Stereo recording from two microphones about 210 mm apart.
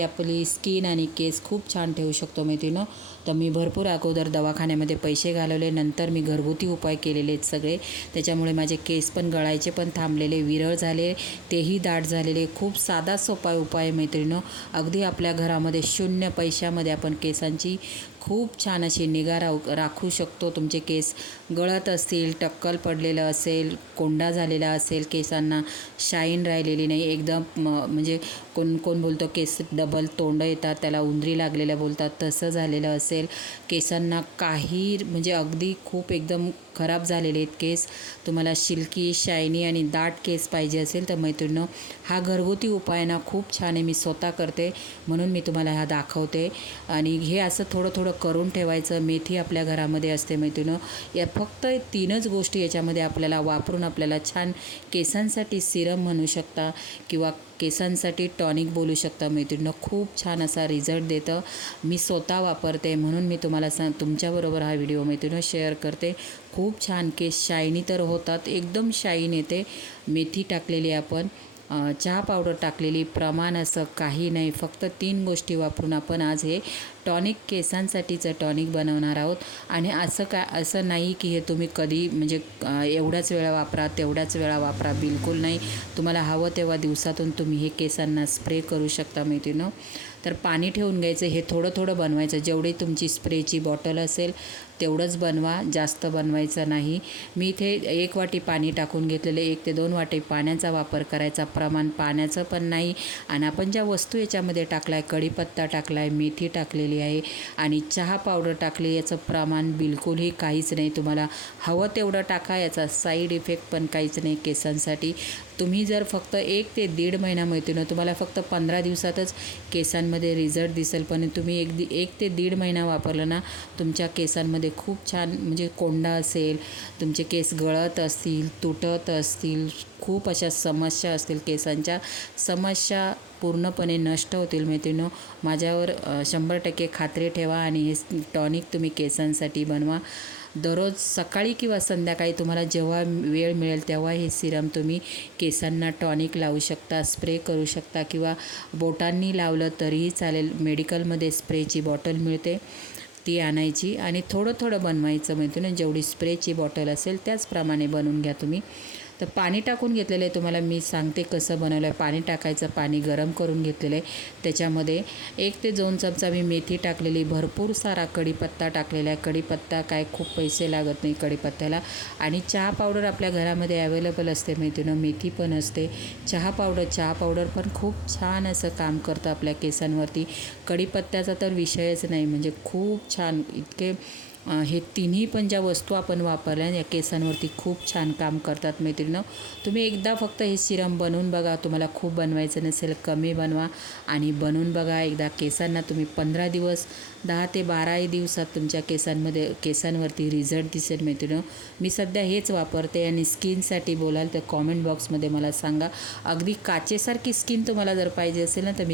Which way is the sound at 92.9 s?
45° right (ahead or behind).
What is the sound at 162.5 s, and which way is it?
Speech, 45° right (ahead or behind).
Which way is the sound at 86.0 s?
45° right (ahead or behind).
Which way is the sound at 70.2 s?
45° right (ahead or behind).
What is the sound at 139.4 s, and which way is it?
Speech, 45° right (ahead or behind).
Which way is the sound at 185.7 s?
45° right (ahead or behind).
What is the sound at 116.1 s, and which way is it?
Speech, 45° right (ahead or behind).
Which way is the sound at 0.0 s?
40° right (ahead or behind).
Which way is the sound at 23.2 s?
45° right (ahead or behind).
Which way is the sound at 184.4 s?
45° right (ahead or behind).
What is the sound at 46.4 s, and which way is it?
A woman's voice, 45° right (ahead or behind).